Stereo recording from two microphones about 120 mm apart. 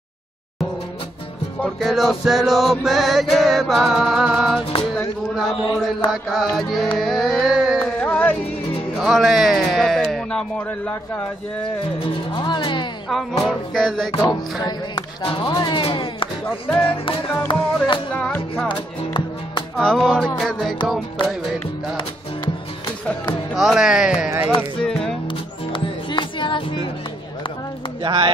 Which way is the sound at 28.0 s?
40° right (ahead or behind).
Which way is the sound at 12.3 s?
45° left (ahead or behind).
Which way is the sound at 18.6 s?
45° left (ahead or behind).